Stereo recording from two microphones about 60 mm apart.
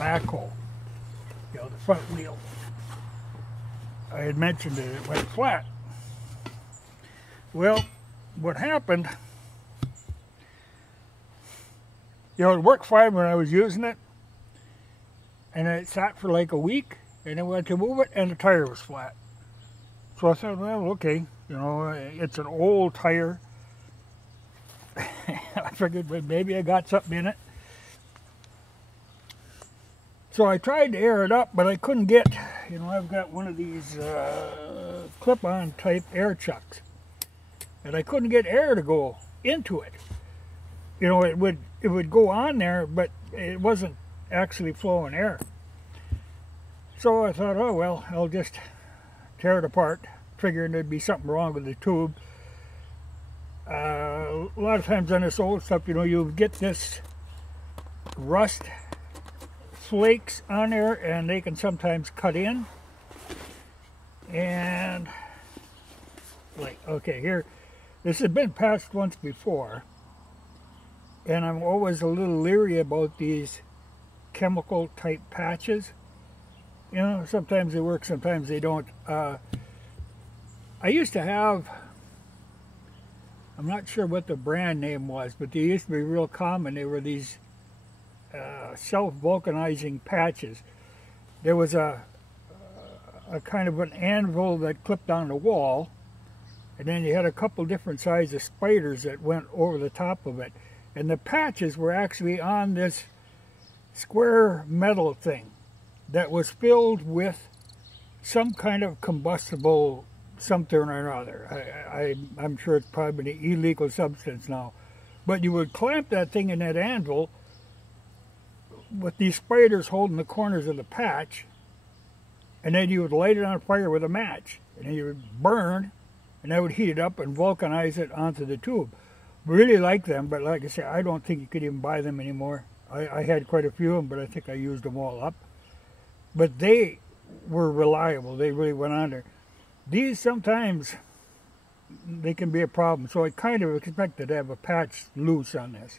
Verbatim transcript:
backhoe, you know, the front wheel. I had mentioned that it went flat. Well, what happened, you know, it worked fine when I was using it, and then it sat for like a week, and then went to move it, and the tire was flat. So I thought, well, okay, you know, it's an old tire. I figured, well, maybe I got something in it. So I tried to air it up, but I couldn't get, you know, I've got one of these uh, clip-on type air chucks, and I couldn't get air to go into it. You know, it would it would go on there, but it wasn't actually flowing air. So I thought, oh well, I'll just tear it apart, figuring there'd be something wrong with the tube. Uh, a lot of times on this old stuff, you know, you get this rust flakes on there, and they can sometimes cut in. And like, okay, here, this has been patched once before, and I'm always a little leery about these chemical type patches. You know, sometimes they work, sometimes they don't. Uh, I used to have, I'm not sure what the brand name was, but they used to be real common. They were these uh, self-vulcanizing patches. There was a, a kind of an anvil that clipped on the wall, and then you had a couple different sizes of spiders that went over the top of it. And the patches were actually on this square metal thing that was filled with some kind of combustible something or other. I, I, I'm sure it's probably an illegal substance now. But you would clamp that thing in that anvil with these spiders holding the corners of the patch, and then you would light it on fire with a match, and then you would burn, and that would heat it up and vulcanize it onto the tube. Really like them, but like I said, I don't think you could even buy them anymore. I, I had quite a few of them, but I think I used them all up. But they were reliable. They really went on there. These sometimes, they can be a problem. So I kind of expected to have a patch loose on this.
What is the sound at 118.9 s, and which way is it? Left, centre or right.
A man's voice, left.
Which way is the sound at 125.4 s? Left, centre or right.
Left.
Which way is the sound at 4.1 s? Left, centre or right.
Centre.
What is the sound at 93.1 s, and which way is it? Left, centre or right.
Speech, left.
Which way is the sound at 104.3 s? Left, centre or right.
Left.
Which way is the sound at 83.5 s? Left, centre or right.
Left.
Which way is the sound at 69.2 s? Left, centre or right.
Left.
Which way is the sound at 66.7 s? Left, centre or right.
Left.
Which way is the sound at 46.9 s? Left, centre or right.
Left.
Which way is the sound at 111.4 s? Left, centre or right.
Left.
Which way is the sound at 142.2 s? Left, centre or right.
Left.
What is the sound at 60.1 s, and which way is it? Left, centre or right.
Speech, left.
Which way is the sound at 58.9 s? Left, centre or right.
Centre.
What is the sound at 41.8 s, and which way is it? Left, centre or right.
Speech, centre.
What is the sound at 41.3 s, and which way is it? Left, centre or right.
Speech, left.